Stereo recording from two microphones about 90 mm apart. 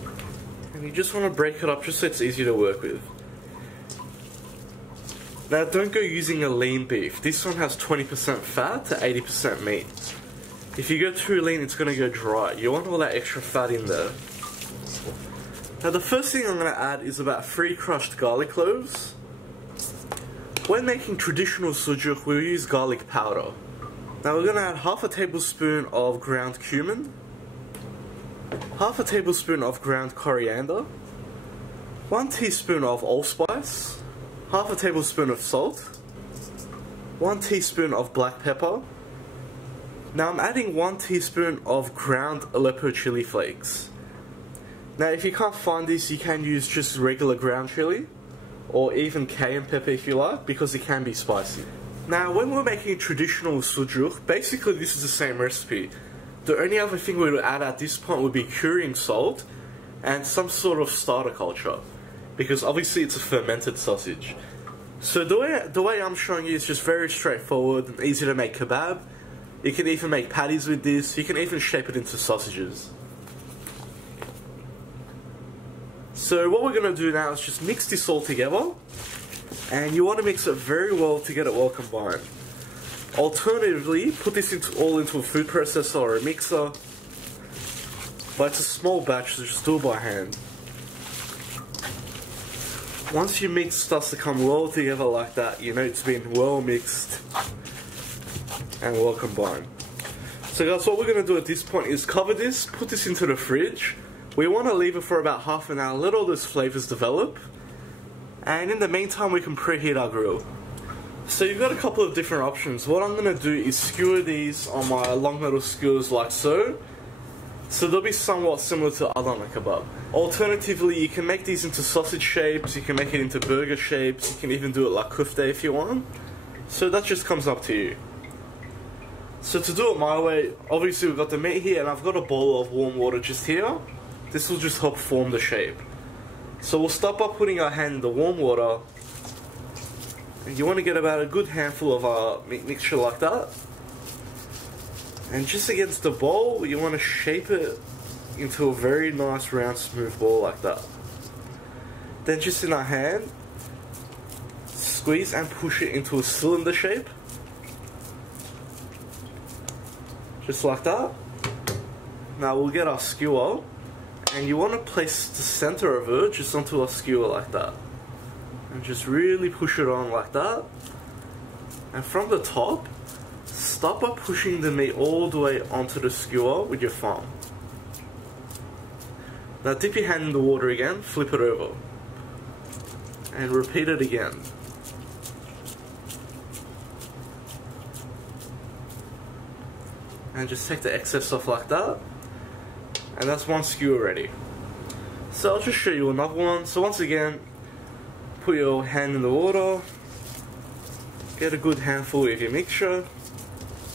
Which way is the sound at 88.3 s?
20° right (ahead or behind).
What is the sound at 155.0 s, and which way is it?
Speech, 20° right (ahead or behind).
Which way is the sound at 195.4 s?
20° right (ahead or behind).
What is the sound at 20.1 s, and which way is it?
Speech, 35° right (ahead or behind).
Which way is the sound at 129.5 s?
15° right (ahead or behind).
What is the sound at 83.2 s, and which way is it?
Speech, 20° right (ahead or behind).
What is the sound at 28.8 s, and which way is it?
Speech, 35° right (ahead or behind).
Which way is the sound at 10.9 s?
15° right (ahead or behind).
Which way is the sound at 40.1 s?
20° right (ahead or behind).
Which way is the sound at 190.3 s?
20° right (ahead or behind).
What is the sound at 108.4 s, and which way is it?
Speech, 20° right (ahead or behind).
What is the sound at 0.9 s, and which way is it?
Speech, 20° right (ahead or behind).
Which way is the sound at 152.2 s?
20° right (ahead or behind).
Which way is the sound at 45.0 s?
40° right (ahead or behind).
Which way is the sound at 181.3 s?
15° right (ahead or behind).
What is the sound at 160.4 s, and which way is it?
Speech, 25° right (ahead or behind).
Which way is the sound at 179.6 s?
20° right (ahead or behind).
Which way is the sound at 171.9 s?
25° right (ahead or behind).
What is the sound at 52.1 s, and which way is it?
A man's voice, 20° right (ahead or behind).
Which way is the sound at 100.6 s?
20° right (ahead or behind).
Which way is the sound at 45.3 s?
50° right (ahead or behind).